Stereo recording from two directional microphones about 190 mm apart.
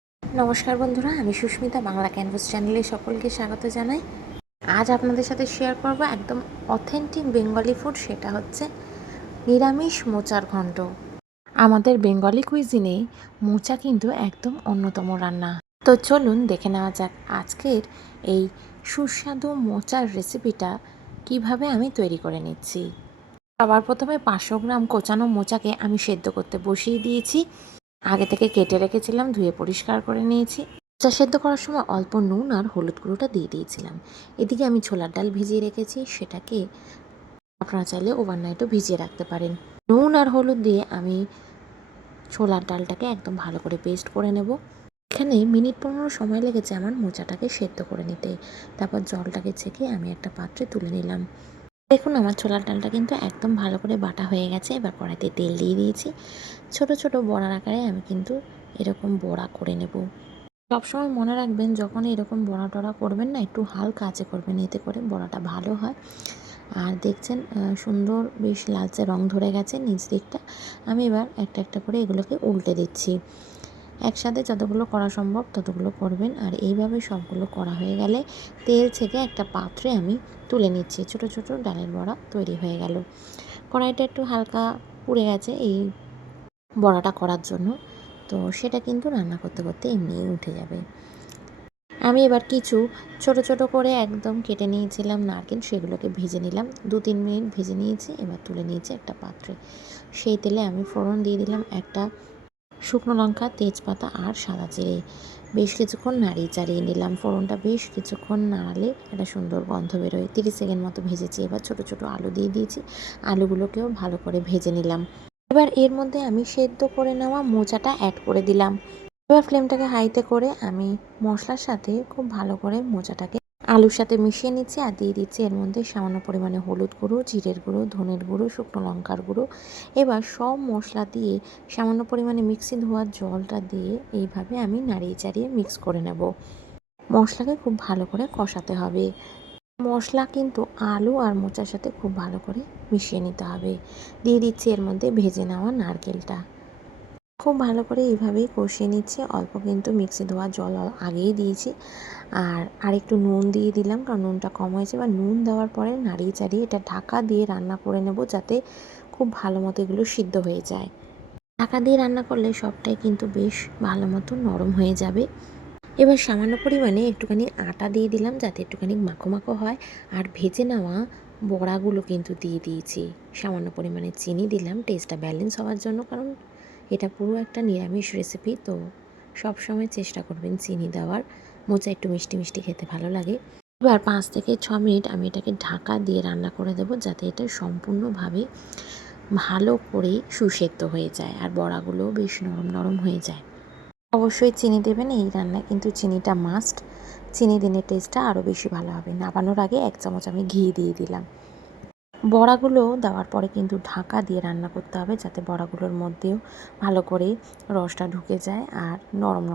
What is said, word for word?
নমস্কার বন্ধুরা, আমি সুস্মিতা বাংলা ক্যানভাস চ্যানেলে সকলকে স্বাগত জানাই। আজ আপনাদের সাথে শেয়ার করব একদম অথেন্টিক বেঙ্গলি ফুড, সেটা হচ্ছে নিরামিষ মোচার ঘন্ট। আমাদের বেঙ্গলি কুইজিনে মোচা কিন্তু একদম অন্যতম রান্না। তো চলুন দেখে নেওয়া যাক আজকের এই সুস্বাদু মোচার রেসিপিটা কিভাবে আমি তৈরি করে নিচ্ছি। সবার প্রথমে পাঁচশো গ্রাম কোচানো মোচাকে আমি সেদ্ধ করতে বসিয়ে দিয়েছি। আগে থেকে কেটে রেখেছিলাম, ধুয়ে পরিষ্কার করে নিয়েছি। মোচা সেদ্ধ করার সময় অল্প নুন আর হলুদ গুঁড়োটা দিয়ে দিয়েছিলাম। এদিকে আমি ছোলার ডাল ভিজিয়ে রেখেছি, সেটাকে আপনারা চাইলে ওভারনাইটও ভিজিয়ে রাখতে পারেন। নুন আর হলুদ দিয়ে আমি ছোলার ডালটাকে একদম ভালো করে পেস্ট করে নেব। এখানে মিনিট পনেরো সময় লেগেছে আমার মোচাটাকে সেদ্ধ করে নিতে। তারপর জলটাকে ছেঁকে আমি একটা পাত্রে তুলে নিলাম। দেখুন আমার ছোলার ডালটা কিন্তু একদম ভালো করে বাটা হয়ে গেছে। এবার কড়াইতে তেল দিয়ে দিয়েছি। ছোট ছোট বড়ার আকারে আমি কিন্তু এরকম বড়া করে নেব। সবসময় মনে রাখবেন, যখন এরকম বড়া টড়া করবেন না, একটু হালকা আঁচে করবেন, এতে করে বড়াটা ভালো হয়। আর দেখছেন সুন্দর বেশ লালচে রং ধরে গেছে নিচ দিকটা। আমি এবার একটা একটা করে এগুলোকে উল্টে দিচ্ছি। একসাথে যতগুলো করা সম্ভব ততগুলো করবেন। আর এইভাবে সবগুলো করা হয়ে গেলে তেল ছেঁকে একটা পাত্রে আমি তুলে নিচ্ছি। ছোট ছোট ডালের বড়া তৈরি হয়ে গেল। কড়াইটা একটু হালকা পুড়ে গেছে এই বড়াটা করার জন্য, তো সেটা কিন্তু রান্না করতে করতে এমনিই উঠে যাবে। আমি এবার কিছু ছোট ছোট করে একদম কেটে নিয়েছিলাম নারকেল, সেগুলোকে ভেজে নিলাম। দু তিন মিনিট ভেজে নিয়েছি। এবার তুলে নিয়েছি একটা পাত্রে। সেই তেলে আমি ফোড়ন দিয়ে দিলাম একটা শুকনো লঙ্কা, তেজপাতা আর সাদা জিরে। বেশ কিছুক্ষণ নাড়িয়ে চাড়িয়ে নিলাম। ফোড়নটা বেশ কিছুক্ষণ নাড়ালে একটা সুন্দর গন্ধ বেরোয়। তিরিশ সেকেন্ড মতো ভেজেছি। এবার ছোট ছোট আলু দিয়ে দিয়েছি। আলুগুলোকেও ভালো করে ভেজে নিলাম। এবার এর মধ্যে আমি সেদ্ধ করে নেওয়া মোচাটা অ্যাড করে দিলাম। এবার ফ্লেমটাকে হাইতে করে আমি মশলার সাথে খুব ভালো করে মোচাটাকে আলুর সাথে মিশিয়ে নিচ্ছি। আর দিয়ে দিচ্ছি এর মধ্যে সামান্য পরিমাণে হলুদ গুঁড়ো, জিরের গুঁড়ো, ধনের গুঁড়ো, শুকনো লঙ্কার গুঁড়ো। এবার সব মশলা দিয়ে সামান্য পরিমাণে মিক্সি ধোয়ার জলটা দিয়ে এইভাবে আমি নাড়িয়ে চাড়িয়ে মিক্স করে নেব। মশলাকে খুব ভালো করে কষাতে হবে। মশলা কিন্তু আলু আর মোচার সাথে খুব ভালো করে মিশিয়ে নিতে হবে। দিয়ে দিচ্ছি এর মধ্যে ভেজে নেওয়া নারকেলটা। খুব ভালো করে এইভাবেই কষিয়ে নিচ্ছি। অল্প কিন্তু মিক্সি ধোয়া জল আগেই দিয়েছি। আর আরেকটু নুন দিয়ে দিলাম, কারণ নুনটা কম হয়েছে। বা নুন দেওয়ার পরে নাড়িয়ে চাড়িয়ে এটা ঢাকা দিয়ে রান্না করে নেব, যাতে খুব ভালো মতো এগুলো সিদ্ধ হয়ে যায়। ঢাকা দিয়ে রান্না করলে সবটাই কিন্তু বেশ ভালো মতো নরম হয়ে যাবে। এবার সামান্য পরিমাণে একটুখানি আটা দিয়ে দিলাম, যাতে একটুখানি মাখো মাখো হয়। আর ভেজে নেওয়া বড়াগুলো কিন্তু দিয়ে দিয়েছি। সামান্য পরিমাণে চিনি দিলাম টেস্টটা ব্যালেন্স হওয়ার জন্য, কারণ এটা পুরো একটা নিরামিষ রেসিপি, তো সব সময় চেষ্টা করবেন চিনি দেওয়ার। মোচা একটু মিষ্টি মিষ্টি খেতে ভালো লাগে। এবার পাঁচ থেকে ছ মিনিট আমি এটাকে ঢাকা দিয়ে রান্না করে দেবো, যাতে এটা সম্পূর্ণভাবে ভালো করে সুসেদ্ধ হয়ে যায় আর বড়াগুলো বেশ নরম নরম হয়ে যায়। অবশ্যই চিনি দেবেন এই রান্নায়, কিন্তু চিনিটা মাস্ট। চিনি দিলে টেস্টটা আরও বেশি ভালো হবে। নামানোর আগে এক চামচ আমি ঘি দিয়ে দিলাম। বড়াগুলো দেওয়ার পরে কিন্তু ঢাকা দিয়ে রান্না করতে হবে, যাতে বড়াগুলোর মধ্যেও ভালো করে রসটা ঢুকে যায় আর নরম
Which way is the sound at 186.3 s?
25° right (ahead or behind).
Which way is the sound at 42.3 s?
25° right (ahead or behind).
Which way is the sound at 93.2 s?
15° right (ahead or behind).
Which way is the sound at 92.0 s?
25° right (ahead or behind).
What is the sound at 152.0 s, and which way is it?
A woman's voice, 15° right (ahead or behind).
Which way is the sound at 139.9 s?
20° right (ahead or behind).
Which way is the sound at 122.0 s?
15° right (ahead or behind).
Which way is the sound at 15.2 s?
25° right (ahead or behind).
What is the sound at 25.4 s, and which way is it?
Speech, 25° right (ahead or behind).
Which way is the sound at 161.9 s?
25° right (ahead or behind).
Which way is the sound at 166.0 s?
25° right (ahead or behind).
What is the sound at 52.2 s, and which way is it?
Speech, 20° right (ahead or behind).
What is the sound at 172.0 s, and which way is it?
Speech, 10° right (ahead or behind).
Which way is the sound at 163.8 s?
20° right (ahead or behind).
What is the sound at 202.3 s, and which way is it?
Speech, 20° right (ahead or behind).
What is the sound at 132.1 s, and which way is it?
Speech, 15° right (ahead or behind).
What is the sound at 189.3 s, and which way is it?
Speech, 20° right (ahead or behind).